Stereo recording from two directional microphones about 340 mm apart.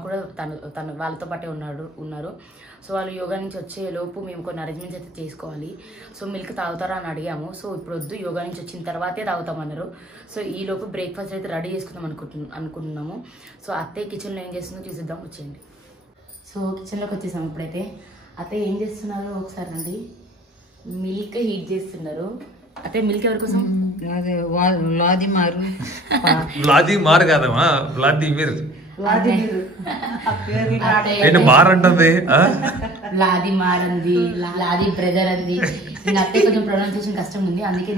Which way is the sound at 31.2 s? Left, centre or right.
Centre.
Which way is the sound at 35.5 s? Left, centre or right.
Centre.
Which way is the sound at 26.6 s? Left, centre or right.
Centre.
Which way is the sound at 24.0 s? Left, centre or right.
Left.